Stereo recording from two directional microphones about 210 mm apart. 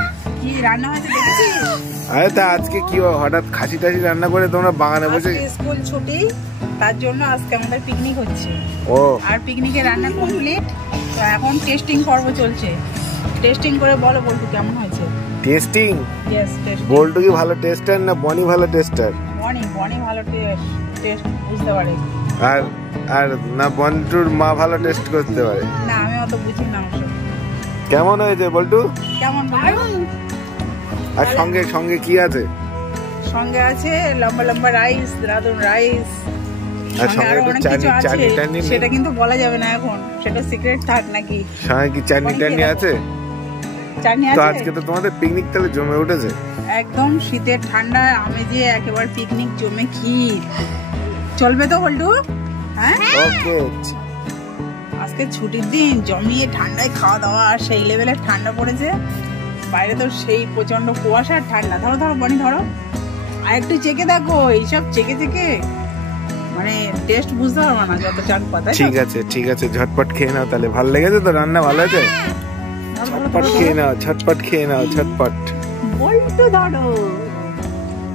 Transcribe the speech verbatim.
কি রান্না হয়েছে দেখেছিস? আরে তা আজকে কি হঠাৎ খাসি টাসি রান্না করে তোমরা বাগানে বসে? স্কুল ছুটি, তার জন্য আজকে আমাদের পিকনিক হচ্ছে। ও, আর পিকনিকের রান্না কমপ্লিট, তো এখন টেস্টিং পর্ব চলছে। টেস্টিং করে বলো বল্টু কেমন হয়েছে? টেস্টিং? Yes, testing. বল্টু কি ভালো টেস্টার না বনি ভালো টেস্টার? বনি, বনি ভালো টেস্ট বুঝতে পারে। আর আর না বল্টুর মা ভালো টেস্ট করতে পারে? না, আমি অত বুঝি না। কেমন হয়েছে বল্টু? কেমন? দারুণ। আর সঙ্গে সঙ্গে কি আছে? সঙ্গে আছে লম্বা লম্বা রাইস, রাঁধুন রাইস। আর সঙ্গে একটু চাটনি, চাটনি টাটনি। সেটা কিন্তু বলা যাবে না এখন, সেটা সিক্রেট থাক নাকি। সঙ্গে কি চাটনি টাটনি আছে? চাটনি আছে। তো আজকে তো তোমাদের পিকনিক তাহলে জমে উঠেছে একদম। শীতের ঠান্ডা আমেজে একেবারে পিকনিক জমে ক্ষীর। চলবে তো বল্টু? হ্যাঁ, ওকে। আজকে ছুটির দিন, জমিয়ে ঠান্ডায় খাওয়া দাওয়া। আর সেই লেভেলের ঠান্ডা পড়েছে বাইরে, তো সেই প্রচন্ড কুয়াশা আর ঠান্ডা। ধরো ধরো বনি ধরো, আর একটু চেকে দেখো। এইসব চেকে চেকে মানে টেস্ট বুঝতে পারবো না যত চাট পাতা। ঠিক আছে ঠিক আছে, ঝটপট খেয়ে নাও তাহলে। ভালো লেগেছে তো? রান্না ভালো হয়েছে? ঝটপট খেয়ে নাও, ঝটপট খেয়ে নাও, ঝটপট। বল্টু ধরো।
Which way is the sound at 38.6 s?
15° left (ahead or behind).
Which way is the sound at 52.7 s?
15° left (ahead or behind).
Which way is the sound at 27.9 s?
15° left (ahead or behind).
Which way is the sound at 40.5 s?
55° left (ahead or behind).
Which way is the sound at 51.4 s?
55° left (ahead or behind).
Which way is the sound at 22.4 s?
10° left (ahead or behind).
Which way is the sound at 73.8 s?
5° left (ahead or behind).